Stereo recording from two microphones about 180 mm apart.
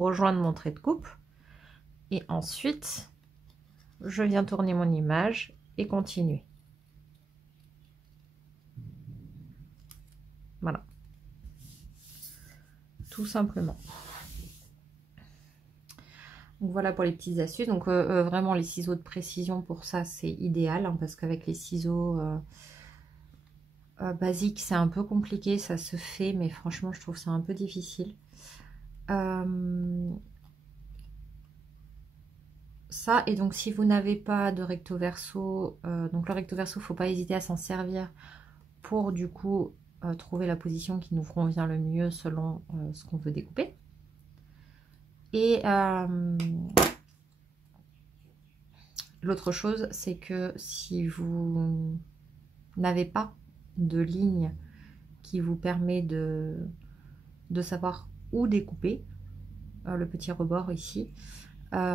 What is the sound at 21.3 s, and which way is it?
Speech, centre (ahead or behind).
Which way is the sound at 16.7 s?
15° right (ahead or behind).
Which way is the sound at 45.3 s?
5° right (ahead or behind).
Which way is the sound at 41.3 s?
5° right (ahead or behind).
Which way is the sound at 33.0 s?
10° right (ahead or behind).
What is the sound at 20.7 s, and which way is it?
Speech, 10° right (ahead or behind).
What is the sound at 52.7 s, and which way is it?
Speech, 5° right (ahead or behind).